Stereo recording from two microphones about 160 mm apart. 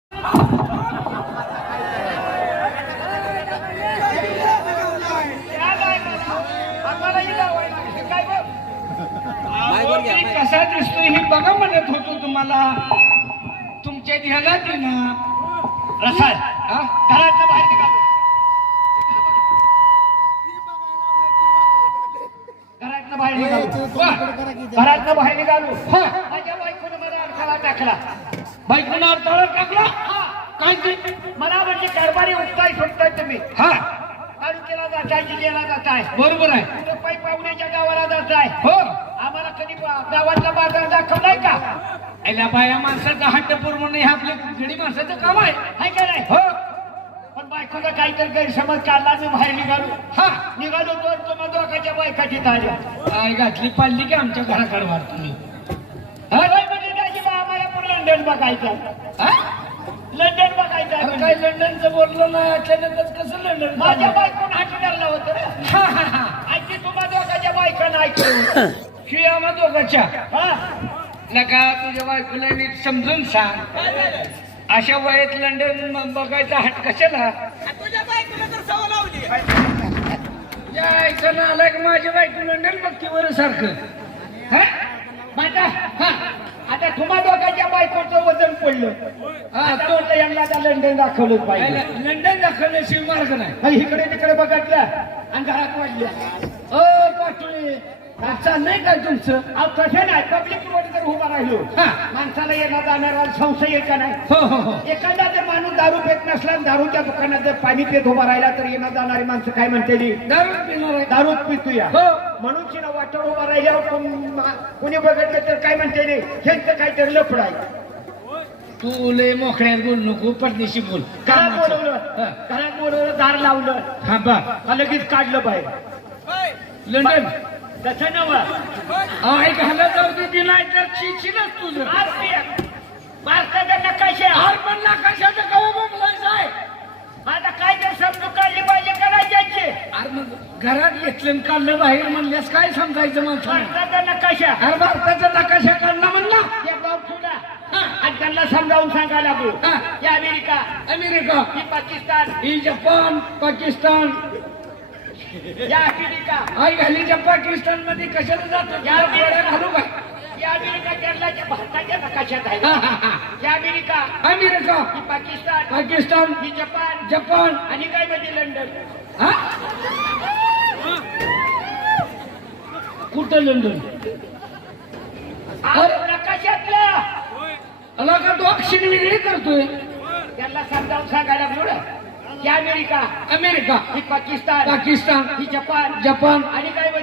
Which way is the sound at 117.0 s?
50° right (ahead or behind).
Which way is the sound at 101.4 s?
45° right (ahead or behind).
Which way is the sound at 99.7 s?
40° right (ahead or behind).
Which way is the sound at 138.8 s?
45° right (ahead or behind).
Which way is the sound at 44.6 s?
50° right (ahead or behind).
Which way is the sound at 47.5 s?
50° right (ahead or behind).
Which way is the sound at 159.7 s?
35° right (ahead or behind).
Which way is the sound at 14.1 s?
50° right (ahead or behind).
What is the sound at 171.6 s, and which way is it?
Run, 10° right (ahead or behind).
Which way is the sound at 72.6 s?
20° right (ahead or behind).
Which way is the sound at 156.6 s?
40° right (ahead or behind).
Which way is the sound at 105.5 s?
45° right (ahead or behind).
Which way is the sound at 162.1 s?
40° right (ahead or behind).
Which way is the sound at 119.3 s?
50° right (ahead or behind).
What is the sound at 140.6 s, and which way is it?
A man's voice, 40° right (ahead or behind).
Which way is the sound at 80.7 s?
50° right (ahead or behind).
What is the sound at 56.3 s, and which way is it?
A man's voice, 50° right (ahead or behind).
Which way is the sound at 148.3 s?
40° right (ahead or behind).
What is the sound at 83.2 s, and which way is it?
A man's voice, 35° right (ahead or behind).